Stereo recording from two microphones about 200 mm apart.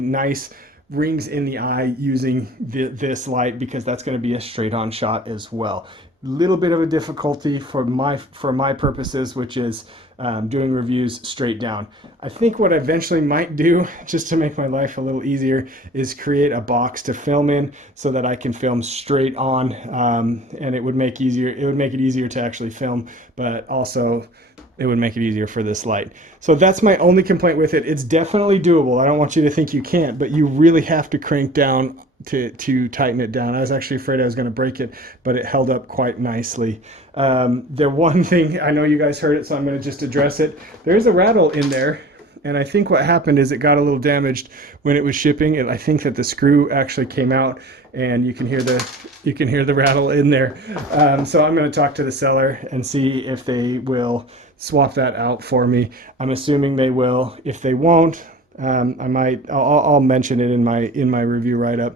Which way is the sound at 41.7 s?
55° right (ahead or behind).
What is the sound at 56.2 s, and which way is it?
Speech, 30° right (ahead or behind).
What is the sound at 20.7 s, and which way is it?
Speech, 35° right (ahead or behind).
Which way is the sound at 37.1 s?
30° right (ahead or behind).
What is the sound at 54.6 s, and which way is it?
Speech, 55° right (ahead or behind).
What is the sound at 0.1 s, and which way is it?
Speech, 45° right (ahead or behind).